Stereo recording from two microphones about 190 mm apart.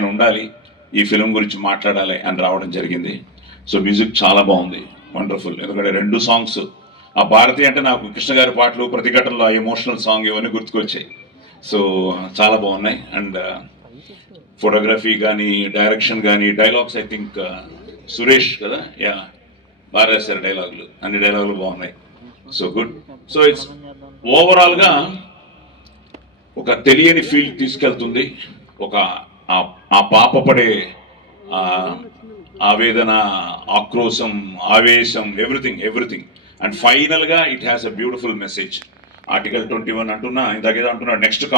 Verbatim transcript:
ఉండాలి, ఈ ఫిలిం గురించి మాట్లాడాలి అని రావడం జరిగింది. సో మ్యూజిక్ చాలా బాగుంది, వండర్ఫుల్. ఎందుకంటే రెండు సాంగ్స్, ఆ భారతి అంటే నాకు కృష్ణ గారి పాటలు, ప్రతిఘటనలో ఎమోషనల్ సాంగ్ ఇవన్నీ గుర్తుకొచ్చాయి. సో చాలా బాగున్నాయి. అండ్ ఫోటోగ్రఫీ కానీ, డైరెక్షన్ కానీ, డైలాగ్స్ ఐ థింక్ సురేష్ కదా, యా బాగా రాశారు డైలాగులు, అన్ని డైలాగులు బాగున్నాయి. So good. సో ఇట్స్ ఓవరాల్గా ఒక తెలియని ఫీల్డ్ తీసుకెళ్తుంది. ఒక ఆ పాప పడే ఆవేదన, ఆక్రోశం, ఆవేశం, ఎవ్రీథింగ్ ఎవ్రీథింగ్ అండ్ ఫైనల్గా it has a beautiful message. Article twenty one అంటున్నా, ఇందాకేదో అంటున్నా, నెక్స్ట్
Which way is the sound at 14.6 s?
30° right (ahead or behind).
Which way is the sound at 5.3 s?
30° right (ahead or behind).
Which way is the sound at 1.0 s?
30° right (ahead or behind).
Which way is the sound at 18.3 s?
30° right (ahead or behind).